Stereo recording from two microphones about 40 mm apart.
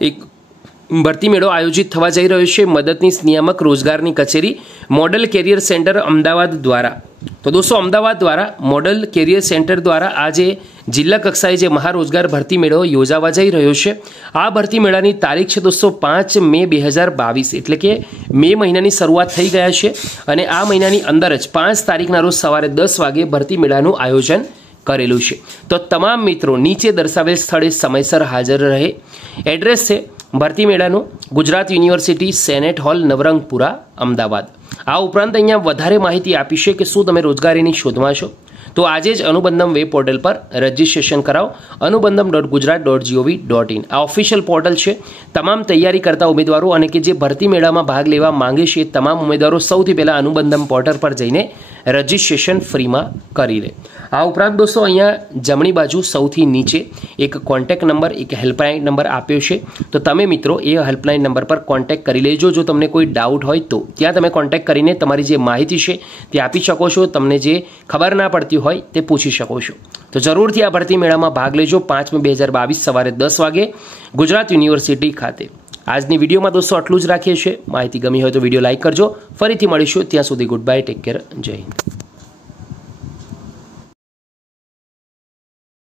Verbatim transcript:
એક ભરતી મેળો આયોજિત થવા જઈ રહ્યો છે મદદનીશ નિયામક રોજગારની કચેરી મોડલ કેરિયર સેન્ટર અમદાવાદ દ્વારા. તો દોસ્તો અમદાવાદ દ્વારા મોડલ કેરિયર સેન્ટર દ્વારા આજે જિલ્લા કક્ષાએ જે મહારોજગાર ભરતી મેળો યોજાવા જઈ રહ્યો છે આ ભરતી મેળાની તારીખ છે દોસ્તો પાંચ મે બે હજાર બાવીસ એટલે કે મે મહિનાની શરૂઆત થઈ ગયા છે અને આ મહિનાની અંદર જ પાંચ તારીખના રોજ સવારે દસ વાગે ભરતી મેળાનું આયોજન કરેલું છે. તો તમામ મિત્રો નીચે દર્શાવેલ સ્થળે સમયસર હાજર રહે. એડ્રેસ છે ભરતી મેળાનું Gujarat university senate hall Navrangpura Ahmedabad. આ ઉપરાંત અહીંયા વધારે માહિતી આપી છે કે શું તમે રોજગારીની શોધમાં છો તો આજે જ અનુબંધમ વેબ પોર્ટલ પર રજિસ્ટ્રેશન કરાવો. Anubandham dot Gujarat dot GOV dot in આ ઓફિશિયલ પોર્ટલ છે. તમામ તૈયારી કરતા ઉમેદવારો અને કે જે ભરતી મેળામાં ભાગ લેવા માંગે છે તમામ ઉમેદવારો સૌથી પહેલાં અનુબંધમ પોર્ટલ પર જઈને રજિસ્ટ્રેશન ફ્રીમાં કરી લે. આ ઉપરાંત દોસ્તો અહીંયા જમણી બાજુ સૌથી નીચે એક કોન્ટેક્ટ નંબર એક હેલ્પલાઇન નંબર આપ્યો છે તો તમે મિત્રો એ હેલ્પલાઇન નંબર પર કોન્ટેક્ટ કરી લેજો. જો તમને કોઈ ડાઉટ હોય તો ત્યાં તમે કોન્ટેક્ટ કરીને તમારી જે માહિતી છે તે આપી શકો છો. તમને જે ખબર ના પડતી હોય તે પૂછી શકો છો. તો જરૂરથી આ ભરતી મેળામાં ભાગ લેજો પાંચ મે બે હજાર બાવીસ સવારે દસ વાગે ગુજરાત યુનિવર્સિટી ખાતે. આજની વિડીયોમાં દોસ્તો આટલું જ રાખીએ છીએ. માહિતી ગમી હોય તો વિડીયો લાઇક કરજો. ફરીથી મળીશું. ત્યાં સુધી ગુડ બાય, ટેક કેર, જય હિન્દ.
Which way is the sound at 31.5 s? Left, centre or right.
Centre.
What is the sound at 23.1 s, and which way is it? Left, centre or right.
Speech, left.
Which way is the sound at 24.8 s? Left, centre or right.
Right.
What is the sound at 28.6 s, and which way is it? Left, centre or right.
Speech, right.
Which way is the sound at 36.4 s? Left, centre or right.
Right.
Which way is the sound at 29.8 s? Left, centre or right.
Right.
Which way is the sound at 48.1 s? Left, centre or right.
Right.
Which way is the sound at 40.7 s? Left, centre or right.
Right.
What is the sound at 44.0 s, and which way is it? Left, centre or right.
Speech, right.